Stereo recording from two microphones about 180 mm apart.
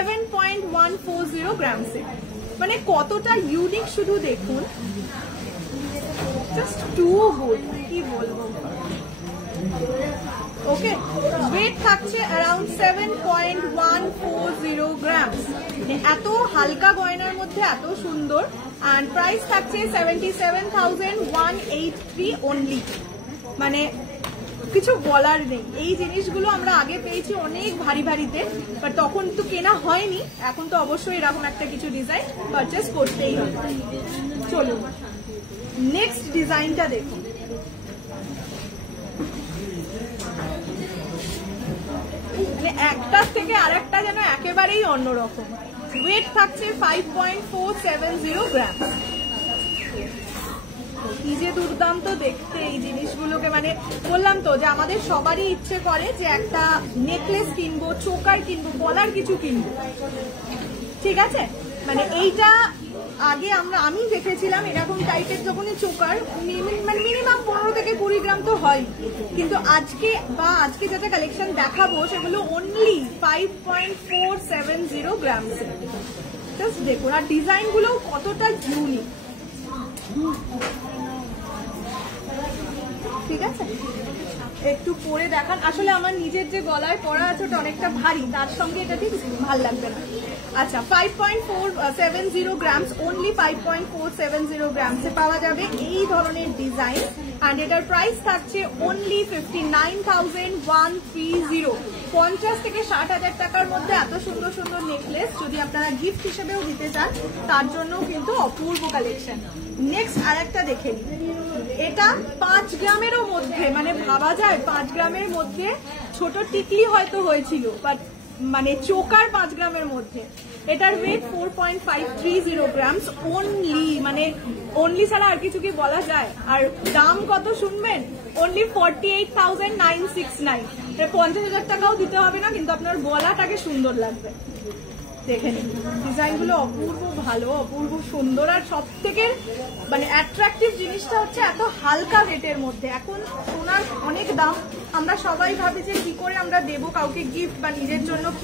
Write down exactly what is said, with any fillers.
Seven point one four zero গ্রামসে, মানে কতটা unique শুধু দেখুন, জাস্ট টু গুড, কি বলবো। ওকে, ওয়েট থাকছে around seven point one four zero gram. এত হালকা গয়নার মধ্যে এত সুন্দর, অ্যান্ড প্রাইস থাকছে seventy seven thousand one eight three only. মানে কিছু বলার নেই, এই জিনিসগুলো আমরা আগে পেয়েছি অনেক ভারী ভারীতে, বাট তখন তো কেনা হয়নি। এখন তো অবশ্যই এরকম একটা কিছু ডিজাইন পারচেস করতেই হবে। চলুন নেক্সট ডিজাইনটা দেখুন। মানে একটার থেকে আর একটা যেন একেবারেই অন্যরকম। ওয়েট থাকছে five point four seven zero gram. কি যে দুর্দান্ত দেখতে এই জিনিসগুলোকে, মানে বললাম তো যে আমাদের সবারই ইচ্ছে করে যে একটা নেকলেস কিনবো, চোকার কিনবো, গলার কিছু কিনবো, ঠিক আছে। মানে এইটা আগে আমরা আমি দেখেছিলাম এরকম টাইপের যখনই চোকার, মানে মিনিমাম পনেরো থেকে কুড়ি গ্রাম তো হয়, কিন্তু আজকে বা আজকে যাতে কালেকশন দেখাবো সেগুলো only five point four seven zero gram. Just দেখুন, আর ডিজাইন গুলো কতটা ইউনিক, ঠিক আছে। একটু পরে দেখান। আসলে আমার নিজের যে গলায় পরা আছে ওটা অনেকটা ভারী, তার সঙ্গে এটা ঠিক ভাল লাগবে না। আচ্ছা, five point four seven zero grams, only five point four seven zero গ্রামসে পাওয়া যাবে এই ধরনের ডিজাইন, অ্যান্ড এটার প্রাইস থাকছে only fifty nine thousand one three zero. পঞ্চাশ থেকে ষাট হাজার টাকার মধ্যে এত সুন্দর সুন্দর নেকলেস যদি আপনারা গিফট হিসেবেও দিতে চান তার জন্য কিন্তু অপূর্ব কালেকশন। নেক্সট আর একটা দেখে নিন, এটা পাঁচ গ্রামেরও মধ্যে, মানে ভাবা যায় পাঁচ গ্রামের মধ্যে ছোট টিকলি হয়তো হয়েছিল, বাট মানে চোকার পাঁচ গ্রামের মধ্যে। এটার weight for point five three zero grams only, মানে অনলি ছাড়া আর কিছু কি বলা যায়। আর দাম কত শুনবেন, only forty eight thousand nine six nine. পঞ্চাশ হাজার টাকাও দিতে হবে না, কিন্তু আপনার গলাটাকে সুন্দর লাগবে। দেখে নিন, ডিজাইন গুলো অপূর্ব ভালো, অপূর্ব সুন্দর, আর সব থেকে মানে অ্যাট্রাকটিভ জিনিসটা হচ্ছে এত হালকা রেটের মধ্যে। এখন সোনার অনেক দাম, আমরা সবাই ভাবি যে কি করে আমরা দেবো কাউকে গিফট বা নিজের জন্য।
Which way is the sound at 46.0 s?
35° left (ahead or behind).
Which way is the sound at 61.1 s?
30° left (ahead or behind).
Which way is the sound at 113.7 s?
35° left (ahead or behind).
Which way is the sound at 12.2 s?
30° left (ahead or behind).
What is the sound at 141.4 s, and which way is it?
A woman's voice, 15° left (ahead or behind).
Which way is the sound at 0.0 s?
35° left (ahead or behind).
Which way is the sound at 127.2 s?
35° left (ahead or behind).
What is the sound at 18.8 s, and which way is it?
A woman's voice, 30° left (ahead or behind).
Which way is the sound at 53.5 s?
35° left (ahead or behind).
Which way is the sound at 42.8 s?
30° left (ahead or behind).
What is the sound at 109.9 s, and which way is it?
A woman's voice, 15° left (ahead or behind).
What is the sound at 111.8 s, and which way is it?
Speech, 20° left (ahead or behind).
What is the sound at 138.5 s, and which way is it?
A woman's voice, 30° left (ahead or behind).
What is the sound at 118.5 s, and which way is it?
A woman's voice, 35° left (ahead or behind).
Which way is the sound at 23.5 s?
30° left (ahead or behind).